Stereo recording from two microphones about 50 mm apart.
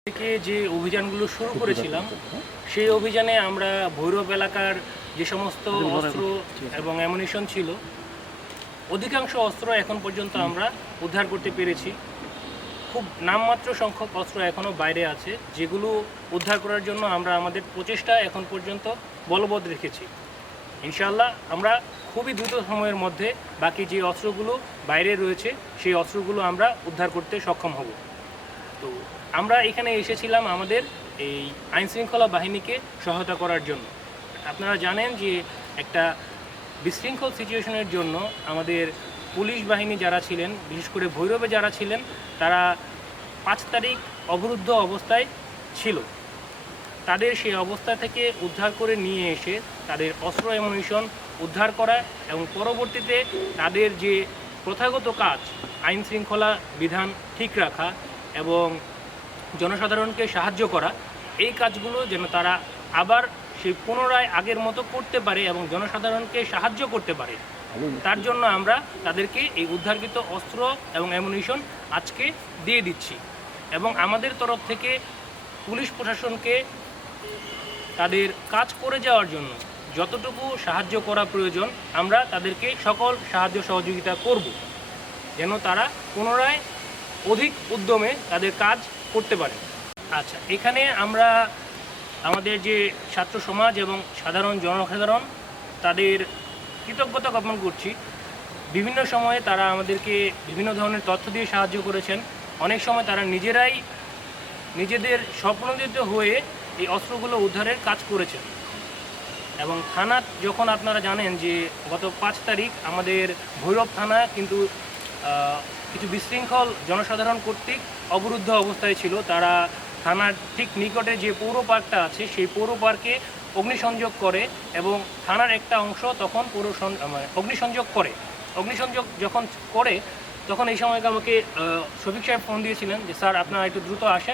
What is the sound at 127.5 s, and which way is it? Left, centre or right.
Speech, centre.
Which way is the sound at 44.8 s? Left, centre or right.
Centre.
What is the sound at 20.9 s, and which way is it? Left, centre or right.
Speech, centre.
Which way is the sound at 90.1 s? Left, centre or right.
Centre.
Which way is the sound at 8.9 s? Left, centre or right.
Centre.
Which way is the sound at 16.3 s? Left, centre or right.
Right.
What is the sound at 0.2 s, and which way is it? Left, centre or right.
Speech, centre.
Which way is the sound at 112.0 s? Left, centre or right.
Centre.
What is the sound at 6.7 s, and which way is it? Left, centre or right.
Speech, centre.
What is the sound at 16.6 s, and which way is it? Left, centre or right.
Speech, centre.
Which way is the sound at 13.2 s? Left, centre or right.
Centre.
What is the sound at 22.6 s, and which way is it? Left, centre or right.
Speech, centre.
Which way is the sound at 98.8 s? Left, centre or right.
Centre.